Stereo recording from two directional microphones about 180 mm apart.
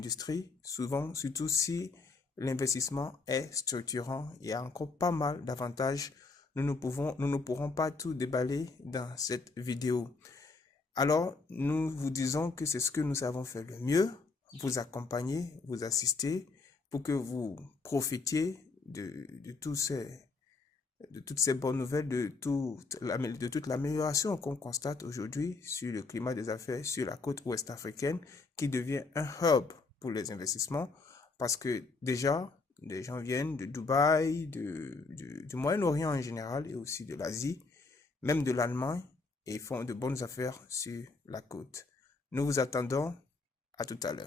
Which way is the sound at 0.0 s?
20° left (ahead or behind).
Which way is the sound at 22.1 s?
15° left (ahead or behind).